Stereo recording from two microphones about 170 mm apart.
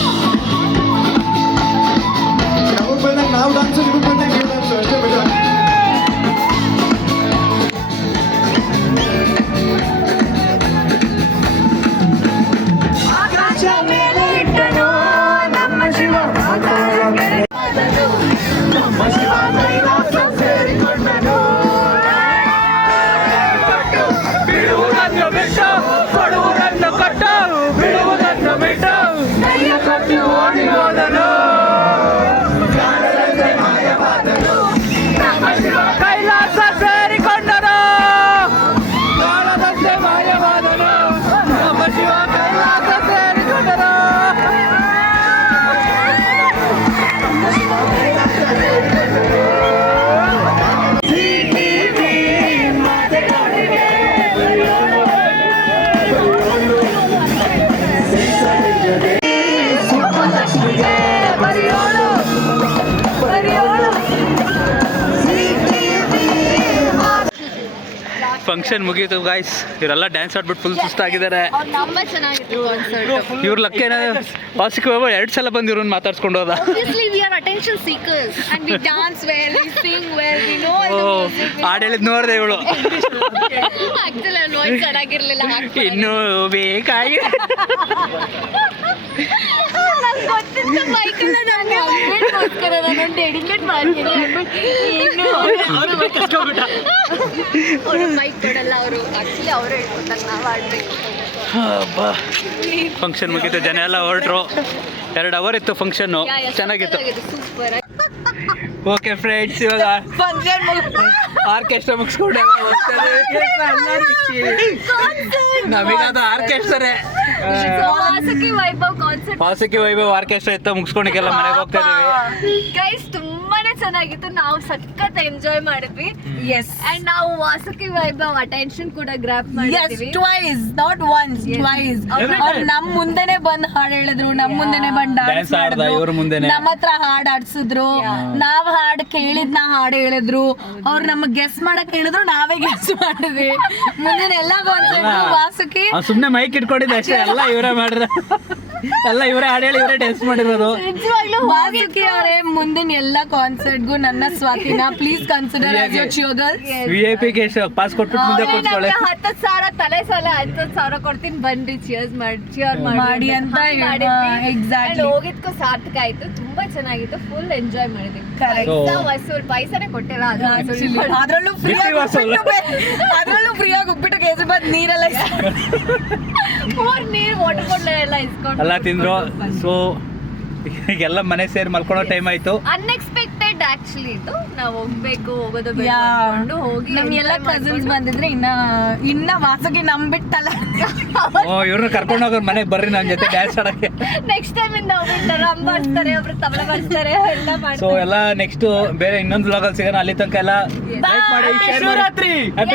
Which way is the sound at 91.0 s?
70° left (ahead or behind).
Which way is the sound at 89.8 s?
20° left (ahead or behind).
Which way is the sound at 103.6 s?
15° left (ahead or behind).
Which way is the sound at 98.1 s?
90° left.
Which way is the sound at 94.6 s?
60° left (ahead or behind).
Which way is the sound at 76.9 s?
90° left.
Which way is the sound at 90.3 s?
10° left (ahead or behind).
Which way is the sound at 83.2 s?
10° left (ahead or behind).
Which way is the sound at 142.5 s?
30° left (ahead or behind).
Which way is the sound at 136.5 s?
35° left (ahead or behind).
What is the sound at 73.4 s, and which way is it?
Speech, 15° left (ahead or behind).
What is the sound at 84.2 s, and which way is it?
Speech, 90° left.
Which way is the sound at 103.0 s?
25° left (ahead or behind).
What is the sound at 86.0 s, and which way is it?
Speech, 15° left (ahead or behind).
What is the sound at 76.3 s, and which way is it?
Speech, 15° left (ahead or behind).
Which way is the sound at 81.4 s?
10° left (ahead or behind).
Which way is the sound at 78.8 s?
80° left.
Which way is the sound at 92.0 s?
15° left (ahead or behind).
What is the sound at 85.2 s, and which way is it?
Speech, 55° left (ahead or behind).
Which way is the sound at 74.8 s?
15° left (ahead or behind).